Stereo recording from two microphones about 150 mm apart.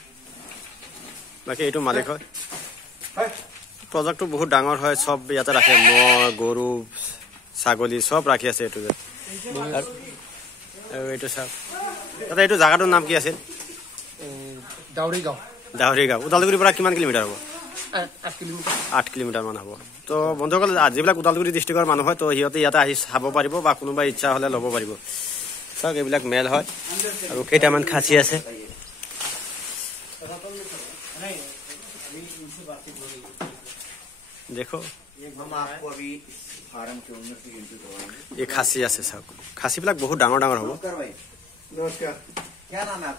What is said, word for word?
বাকি এইটো মালিক হয় প্ৰজেক্টটো বহুত ডাঙৰ হয় সব ইয়াতে ৰাখে মহ গৰু ছাগলী সব ৰাখি আছে এইটো আৰু এইটো সব তাতে এইটো জায়গাটোৰ নাম কি আছিল দাউৰি গাঁও দাউৰি গাঁও উদালগুৰিৰ পৰা কিমান কিলোমিটাৰ হ'ব আঠ কিলোমিটাৰ আঠ কিলোমিটাৰ মান হ'ব তো বন্ধুসকল যিবিলাক উদালগুৰি ডিষ্ট্ৰিক্টৰ মানুহ হয় তো সিহঁতে ইয়াতে আহি চাব পাৰিব বা কোনোবা ইচ্ছা হ'লে ল'ব পাৰিব চাওক এইবিলাক মেল হয় আৰু কেইটামান খাচী আছে देखो हम आपको अभी फार्म के ओनर से इंटरव्यू करवाएंगे ये खासी আছে सब खासीবিলাক बहुत डांगर डांगर हो नमस्कार क्या नाम है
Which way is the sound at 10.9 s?
5° left (ahead or behind).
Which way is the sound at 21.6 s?
15° left (ahead or behind).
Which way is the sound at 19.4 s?
20° left (ahead or behind).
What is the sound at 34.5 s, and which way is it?
Speech, 10° left (ahead or behind).